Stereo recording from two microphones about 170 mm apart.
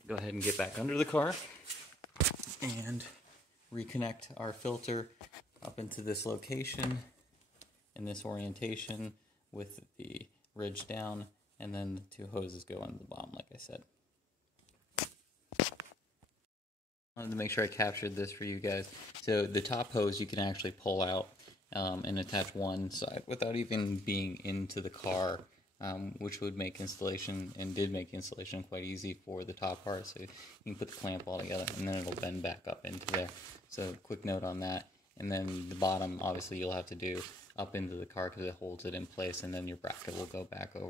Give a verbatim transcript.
go ahead and get back under the car and reconnect our filter up into this location in this orientation with the ridge down, and then the two hoses go into the bottom like I said. I wanted to make sure I captured this for you guys. So the top hose you can actually pull out um, and attach one side without even being into the car, um, which would make installation, and did make installation, quite easy for the top part. So you can put the clamp all together and then it'll bend back up into there. So quick note on that. And then the bottom, obviously you'll have to do up into the car because it holds it in place, and then your bracket will go back over.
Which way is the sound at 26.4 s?
20° left (ahead or behind).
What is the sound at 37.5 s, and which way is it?
Speech, 15° left (ahead or behind).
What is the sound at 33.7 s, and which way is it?
Speech, 15° left (ahead or behind).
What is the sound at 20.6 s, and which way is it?
Speech, 20° left (ahead or behind).